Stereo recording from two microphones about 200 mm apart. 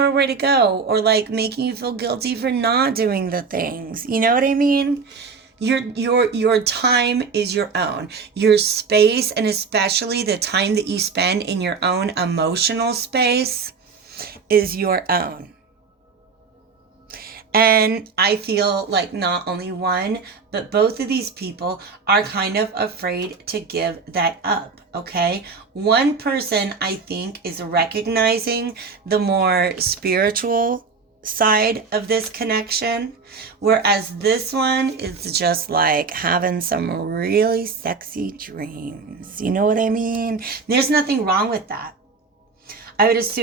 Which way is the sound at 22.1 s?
50° right (ahead or behind).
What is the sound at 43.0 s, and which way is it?
Speech, 50° right (ahead or behind).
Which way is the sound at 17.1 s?
50° right (ahead or behind).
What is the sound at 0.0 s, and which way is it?
Speech, 55° right (ahead or behind).